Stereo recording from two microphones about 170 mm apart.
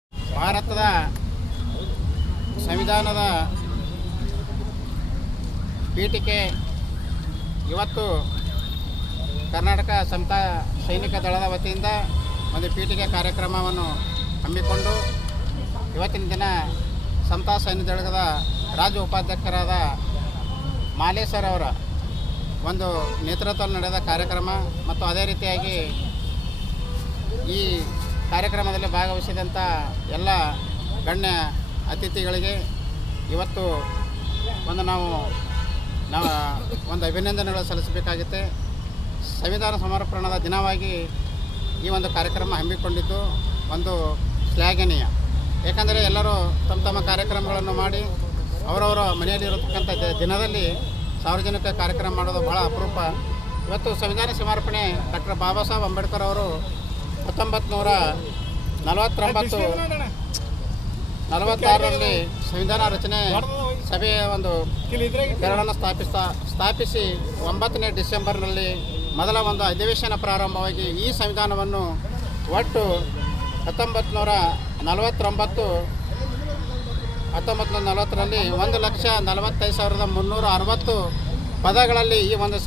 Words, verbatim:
ಭಾರತದ ಸಂವಿಧಾನದ ಪೀಠಿಕೆ ಇವತ್ತು ಕರ್ನಾಟಕ ಸಮತಾ ಸೈನಿಕ ದಳದ ವತಿಯಿಂದ ಒಂದು ಪೀಠಿಕೆ ಕಾರ್ಯಕ್ರಮವನ್ನು ಹಮ್ಮಿಕೊಂಡು ಇವತ್ತಿನ ದಿನ ಸಮತಾ ಸೈನಿಕ ದಳದ ರಾಜ್ಯ ಉಪಾಧ್ಯಕ್ಷರಾದ ಮಾಲೇಸರ್ ಅವರ ಒಂದು ನೇತೃತ್ವದಲ್ಲಿ ನಡೆದ ಕಾರ್ಯಕ್ರಮ ಮತ್ತು ಅದೇ ರೀತಿಯಾಗಿ ಈ ಕಾರ್ಯಕ್ರಮದಲ್ಲಿ ಭಾಗವಹಿಸಿದಂಥ ಎಲ್ಲ ಗಣ್ಯ ಅತಿಥಿಗಳಿಗೆ ಇವತ್ತು ಒಂದು ನಾವು ನಾವು ಒಂದು ಅಭಿನಂದನೆಗಳು ಸಲ್ಲಿಸಬೇಕಾಗುತ್ತೆ. ಸಂವಿಧಾನ ಸಮರ್ಪಣದ ದಿನವಾಗಿ ಈ ಒಂದು ಕಾರ್ಯಕ್ರಮ ಹಮ್ಮಿಕೊಂಡಿದ್ದು ಒಂದು ಶ್ಲಾಘನೀಯ. ಏಕೆಂದರೆ ಎಲ್ಲರೂ ತಮ್ಮ ತಮ್ಮ ಕಾರ್ಯಕ್ರಮಗಳನ್ನು ಮಾಡಿ ಅವರವರ ಮನೆಯಲ್ಲಿರತಕ್ಕಂಥ ದಿನದಲ್ಲಿ ಸಾರ್ವಜನಿಕ ಕಾರ್ಯಕ್ರಮ ಮಾಡೋದು ಬಹಳ ಅಪರೂಪ. ಇವತ್ತು ಸಂವಿಧಾನ ಸಮರ್ಪಣೆ ಡಾಕ್ಟರ್ ಬಾಬಾ ಸಾಹೇಬ್ ಅಂಬೇಡ್ಕರ್ ಅವರು ಹತ್ತೊಂಬತ್ತು ನೂರ ನಲವತ್ತೊಂಬತ್ತು ನಲವತ್ತಾರರಲ್ಲಿ ಸಂವಿಧಾನ ರಚನೆ ಸಭೆಯ ಒಂದು ಕರಡನ್ನು ಸ್ಥಾಪಿಸ್ತಾ ಸ್ಥಾಪಿಸಿ ಒಂಬತ್ತನೇ ಡಿಸೆಂಬರ್ನಲ್ಲಿ ಮೊದಲ ಒಂದು ಅಧಿವೇಶನ ಪ್ರಾರಂಭವಾಗಿ ಈ ಸಂವಿಧಾನವನ್ನು ಒಟ್ಟು ಹತ್ತೊಂಬತ್ತು ನೂರ ನಲವತ್ತೊಂಬತ್ತು ಹತ್ತೊಂಬತ್ತು ನೂರ ನಲವತ್ತರಲ್ಲಿ ಒಂದು ಲಕ್ಷ ನಲವತ್ತೈದು ಸಾವಿರದ ಮುನ್ನೂರ ಅರವತ್ತು ಪದಗಳಲ್ಲಿ ಈ ಒಂದು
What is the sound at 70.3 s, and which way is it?
Speech, 25° left (ahead or behind).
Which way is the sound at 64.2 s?
25° left (ahead or behind).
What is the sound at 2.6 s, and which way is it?
Speech, 20° left (ahead or behind).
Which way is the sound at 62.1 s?
15° left (ahead or behind).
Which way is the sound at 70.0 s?
10° left (ahead or behind).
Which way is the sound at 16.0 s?
10° left (ahead or behind).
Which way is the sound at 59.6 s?
40° left (ahead or behind).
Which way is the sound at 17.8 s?
25° left (ahead or behind).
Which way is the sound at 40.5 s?
20° left (ahead or behind).